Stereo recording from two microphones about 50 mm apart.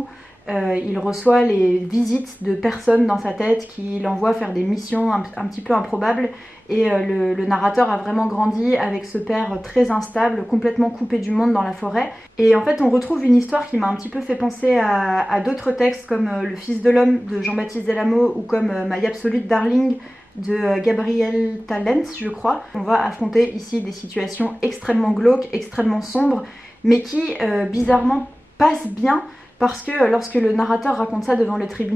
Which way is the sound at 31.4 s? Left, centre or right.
Centre.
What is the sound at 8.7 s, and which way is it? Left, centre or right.
Speech, centre.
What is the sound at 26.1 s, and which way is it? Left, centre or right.
A man's voice, centre.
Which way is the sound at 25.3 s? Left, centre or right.
Centre.